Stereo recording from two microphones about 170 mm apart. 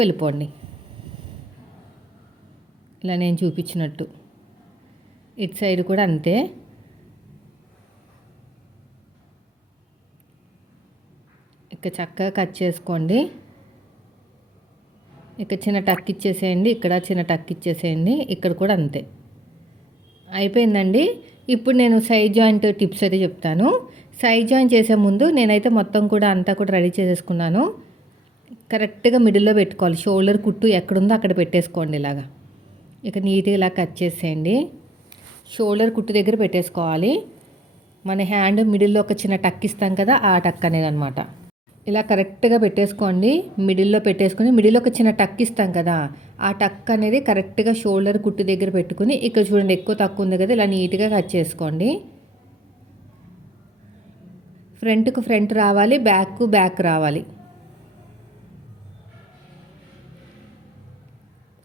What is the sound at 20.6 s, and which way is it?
A woman's voice, 35° right (ahead or behind).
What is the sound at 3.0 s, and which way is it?
A woman's voice, 35° right (ahead or behind).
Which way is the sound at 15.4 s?
35° right (ahead or behind).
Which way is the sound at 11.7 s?
35° right (ahead or behind).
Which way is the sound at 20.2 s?
35° right (ahead or behind).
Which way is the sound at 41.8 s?
40° right (ahead or behind).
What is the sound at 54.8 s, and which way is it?
A woman's voice, 40° right (ahead or behind).